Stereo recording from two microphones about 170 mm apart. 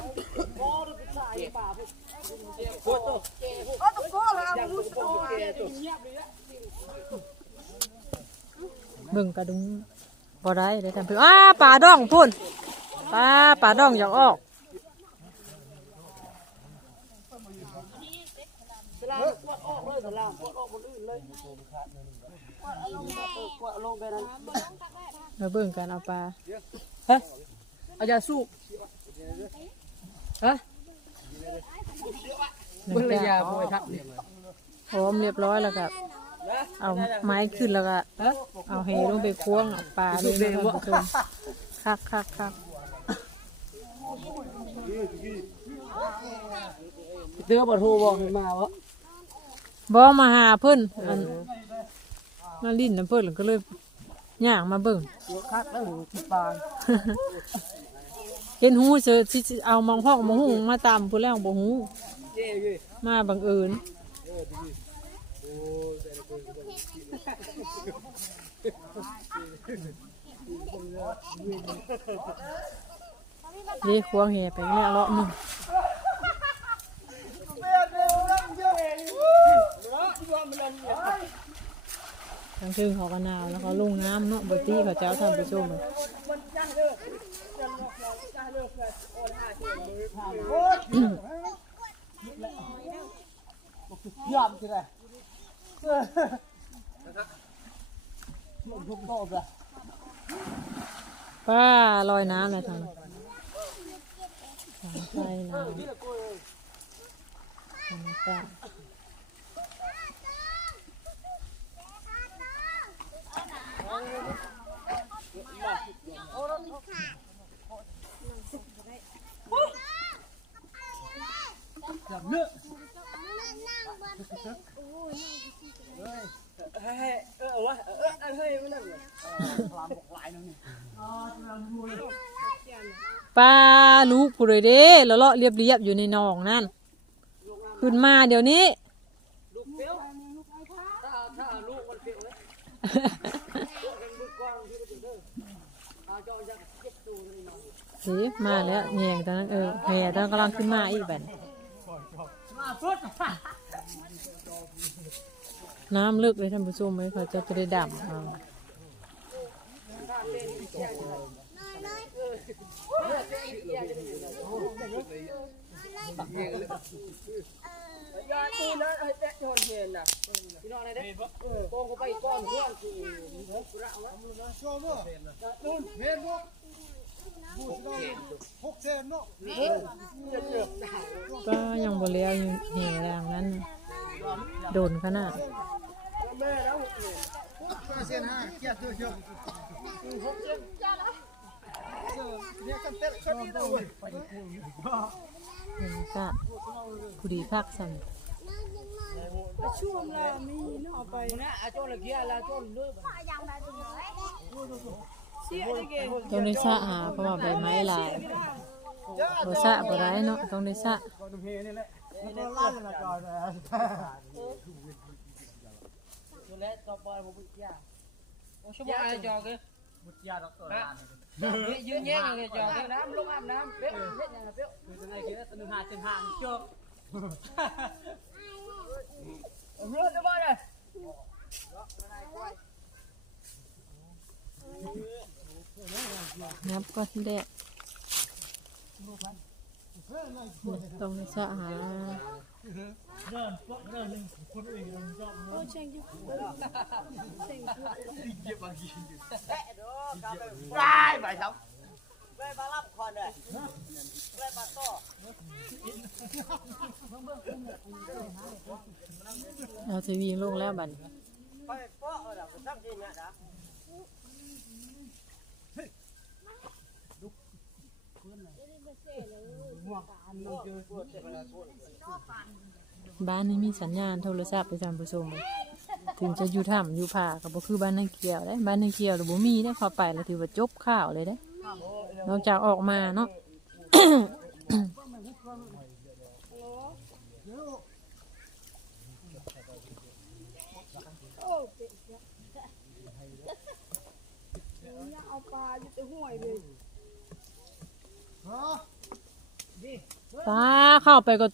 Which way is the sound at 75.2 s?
10° right (ahead or behind).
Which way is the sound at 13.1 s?
20° right (ahead or behind).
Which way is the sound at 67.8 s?
60° right (ahead or behind).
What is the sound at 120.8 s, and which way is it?
Children playing, 35° right (ahead or behind).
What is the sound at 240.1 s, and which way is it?
Speech, 45° right (ahead or behind).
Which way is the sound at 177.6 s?
35° right (ahead or behind).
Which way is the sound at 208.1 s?
40° right (ahead or behind).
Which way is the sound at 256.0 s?
65° right (ahead or behind).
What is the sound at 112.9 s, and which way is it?
Clip-clop, 55° left (ahead or behind).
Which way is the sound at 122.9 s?
25° right (ahead or behind).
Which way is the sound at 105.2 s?
35° right (ahead or behind).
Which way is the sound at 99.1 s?
15° left (ahead or behind).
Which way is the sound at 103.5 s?
5° right (ahead or behind).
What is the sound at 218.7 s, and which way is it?
Speech, 60° right (ahead or behind).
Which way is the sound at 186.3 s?
60° right (ahead or behind).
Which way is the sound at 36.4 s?
60° right (ahead or behind).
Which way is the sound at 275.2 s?
15° right (ahead or behind).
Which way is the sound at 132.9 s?
10° right (ahead or behind).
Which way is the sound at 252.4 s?
10° left (ahead or behind).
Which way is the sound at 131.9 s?
35° right (ahead or behind).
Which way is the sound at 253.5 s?
80° right.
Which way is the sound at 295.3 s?
45° right (ahead or behind).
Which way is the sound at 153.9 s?
65° right (ahead or behind).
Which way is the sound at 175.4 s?
65° right (ahead or behind).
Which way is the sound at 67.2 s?
50° right (ahead or behind).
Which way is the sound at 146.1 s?
60° right (ahead or behind).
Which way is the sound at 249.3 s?
60° right (ahead or behind).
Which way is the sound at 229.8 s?
55° right (ahead or behind).